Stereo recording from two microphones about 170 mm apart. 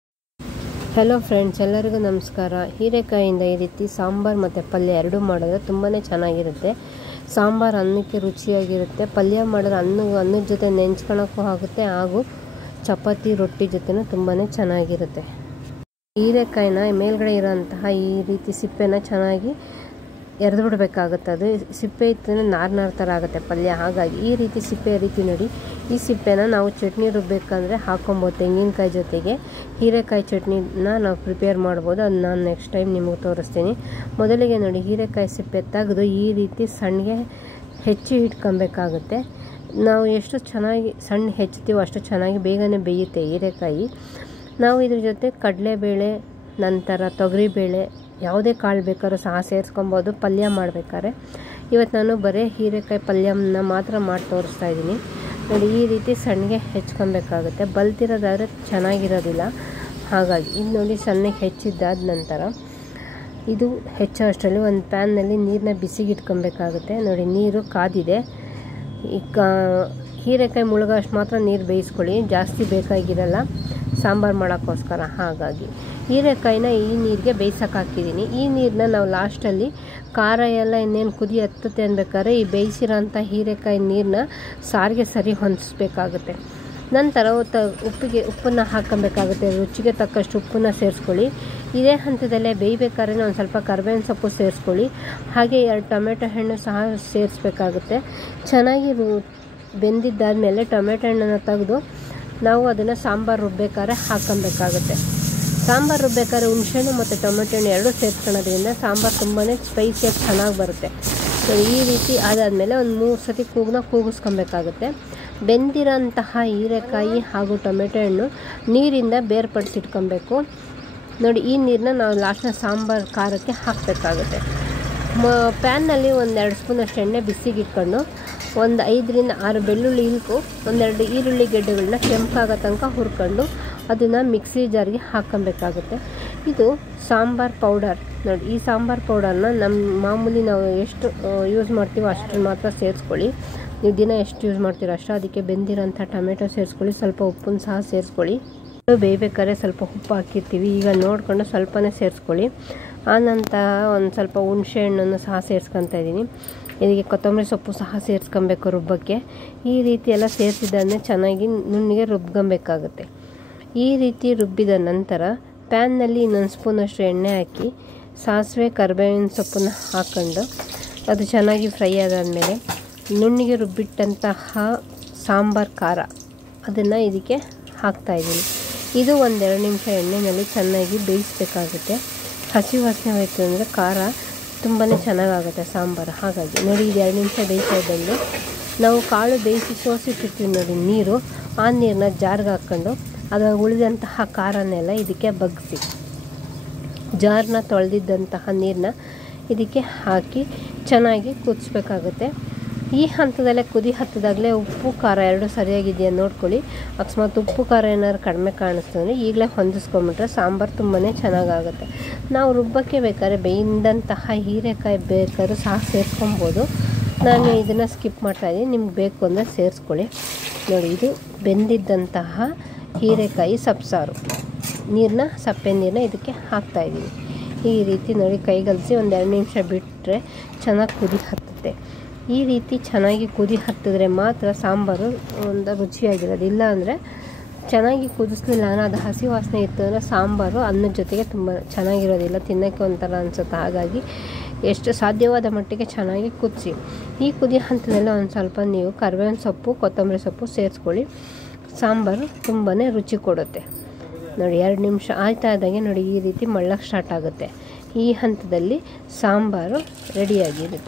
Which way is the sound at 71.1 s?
10° left (ahead or behind).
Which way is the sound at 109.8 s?
5° left (ahead or behind).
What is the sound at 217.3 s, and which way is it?
A woman's voice, 5° right (ahead or behind).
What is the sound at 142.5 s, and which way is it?
A woman's voice, 10° left (ahead or behind).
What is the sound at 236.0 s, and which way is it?
A woman's voice, 5° left (ahead or behind).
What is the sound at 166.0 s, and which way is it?
A woman's voice, centre (ahead or behind).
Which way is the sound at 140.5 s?
10° left (ahead or behind).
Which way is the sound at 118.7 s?
5° left (ahead or behind).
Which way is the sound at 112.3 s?
5° left (ahead or behind).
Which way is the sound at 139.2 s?
10° right (ahead or behind).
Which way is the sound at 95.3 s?
10° left (ahead or behind).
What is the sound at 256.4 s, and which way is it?
A woman's voice, centre (ahead or behind).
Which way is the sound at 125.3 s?
5° left (ahead or behind).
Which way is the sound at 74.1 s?
Centre (ahead or behind).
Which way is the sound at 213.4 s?
Centre (ahead or behind).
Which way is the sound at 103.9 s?
10° right (ahead or behind).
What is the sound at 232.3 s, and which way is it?
A woman's voice, 5° left (ahead or behind).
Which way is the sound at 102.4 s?
10° left (ahead or behind).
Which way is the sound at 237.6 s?
5° left (ahead or behind).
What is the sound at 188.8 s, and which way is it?
Speech, centre (ahead or behind).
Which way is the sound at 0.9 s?
25° left (ahead or behind).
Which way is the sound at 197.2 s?
5° right (ahead or behind).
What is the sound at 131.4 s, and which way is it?
Speech, 10° left (ahead or behind).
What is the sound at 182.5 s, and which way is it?
Speech, centre (ahead or behind).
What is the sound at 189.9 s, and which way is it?
A woman's voice, 10° left (ahead or behind).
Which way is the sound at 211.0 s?
10° left (ahead or behind).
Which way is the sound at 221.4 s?
Centre (ahead or behind).